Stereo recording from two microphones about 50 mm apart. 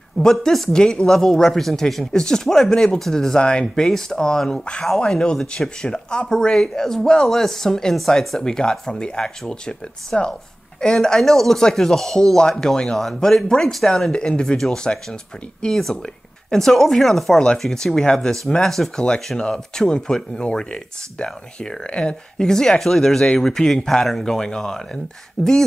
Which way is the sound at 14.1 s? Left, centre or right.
Centre.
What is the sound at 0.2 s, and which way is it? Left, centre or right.
Speech, centre.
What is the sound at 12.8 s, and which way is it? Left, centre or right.
Speech, centre.